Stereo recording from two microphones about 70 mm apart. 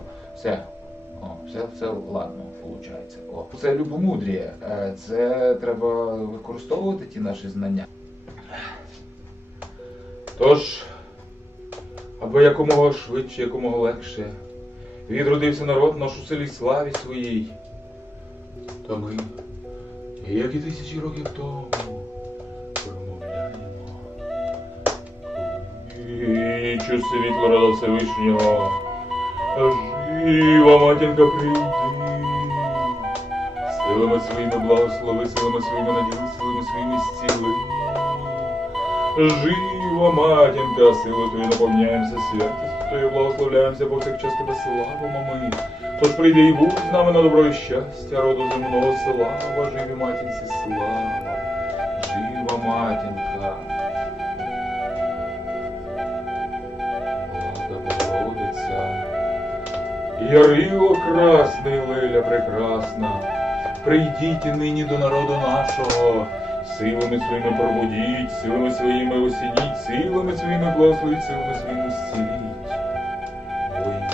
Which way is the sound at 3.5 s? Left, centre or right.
Centre.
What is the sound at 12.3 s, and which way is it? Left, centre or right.
Speech, centre.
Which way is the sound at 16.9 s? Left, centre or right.
Centre.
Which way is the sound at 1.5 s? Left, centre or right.
Centre.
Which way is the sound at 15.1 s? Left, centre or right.
Centre.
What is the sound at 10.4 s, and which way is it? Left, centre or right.
Speech, centre.